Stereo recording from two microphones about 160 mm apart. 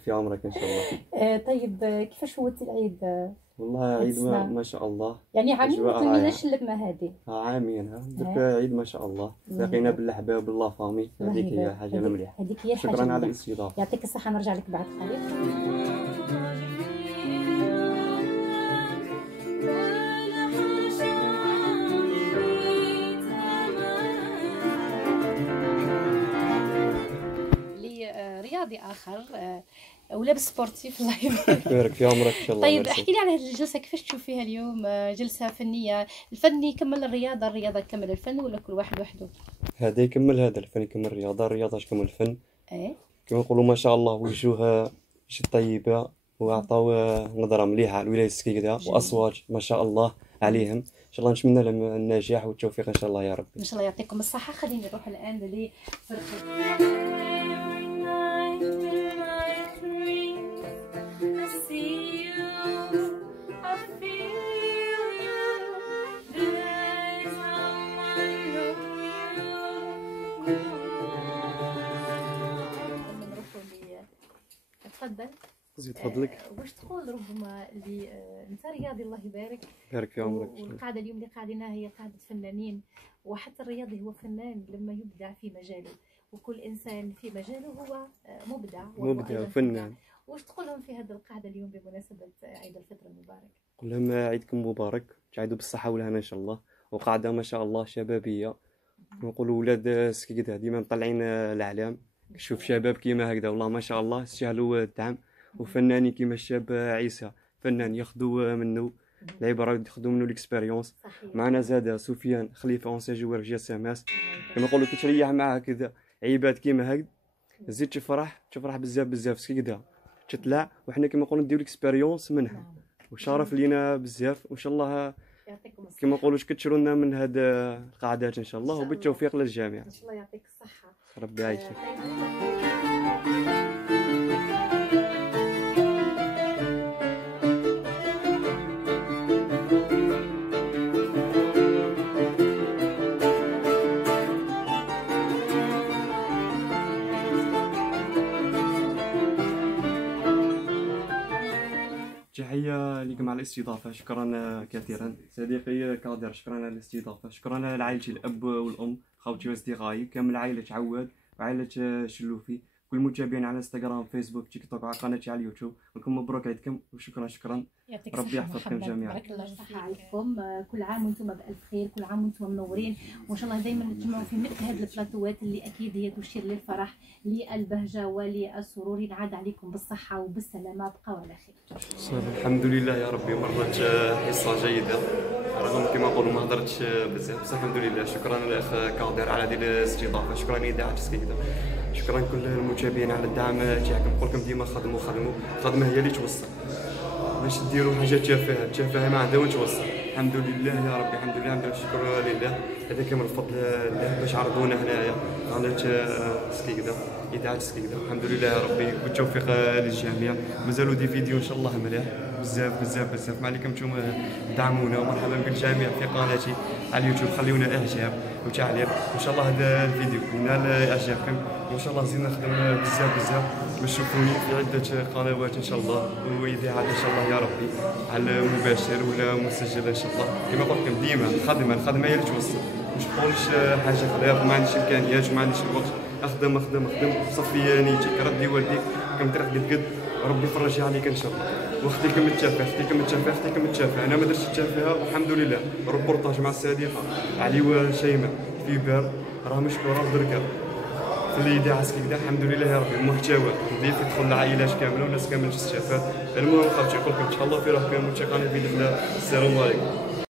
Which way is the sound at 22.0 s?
40° left (ahead or behind).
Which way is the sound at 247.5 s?
Centre (ahead or behind).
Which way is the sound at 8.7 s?
10° right (ahead or behind).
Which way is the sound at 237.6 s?
Centre (ahead or behind).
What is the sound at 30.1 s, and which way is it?
Speech, centre (ahead or behind).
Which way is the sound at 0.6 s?
35° right (ahead or behind).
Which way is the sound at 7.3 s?
10° right (ahead or behind).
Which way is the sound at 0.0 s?
10° right (ahead or behind).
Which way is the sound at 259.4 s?
Centre (ahead or behind).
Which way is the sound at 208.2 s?
Centre (ahead or behind).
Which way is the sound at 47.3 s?
5° left (ahead or behind).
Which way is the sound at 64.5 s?
20° left (ahead or behind).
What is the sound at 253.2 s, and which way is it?
A man's voice, centre (ahead or behind).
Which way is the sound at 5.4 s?
35° right (ahead or behind).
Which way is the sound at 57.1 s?
20° right (ahead or behind).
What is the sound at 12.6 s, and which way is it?
Speech, 35° right (ahead or behind).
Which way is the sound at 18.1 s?
40° left (ahead or behind).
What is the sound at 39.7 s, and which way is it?
Speech, 5° left (ahead or behind).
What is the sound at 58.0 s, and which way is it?
Music, 5° right (ahead or behind).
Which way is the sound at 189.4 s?
5° left (ahead or behind).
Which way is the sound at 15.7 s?
70° left (ahead or behind).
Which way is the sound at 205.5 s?
Centre (ahead or behind).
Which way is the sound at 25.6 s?
Centre (ahead or behind).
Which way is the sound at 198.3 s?
10° left (ahead or behind).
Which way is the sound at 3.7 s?
10° right (ahead or behind).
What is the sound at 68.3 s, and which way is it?
Music, 40° left (ahead or behind).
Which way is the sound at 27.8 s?
Centre (ahead or behind).